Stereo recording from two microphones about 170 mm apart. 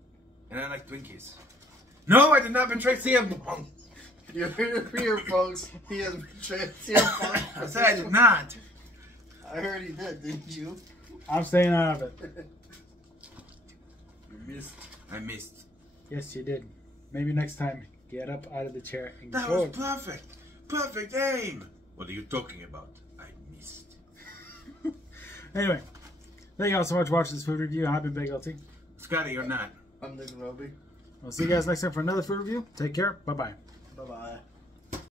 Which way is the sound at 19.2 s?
15° right (ahead or behind).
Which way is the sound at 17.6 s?
10° left (ahead or behind).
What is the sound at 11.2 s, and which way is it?
Speech, 10° left (ahead or behind).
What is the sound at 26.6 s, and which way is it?
Speech, 15° left (ahead or behind).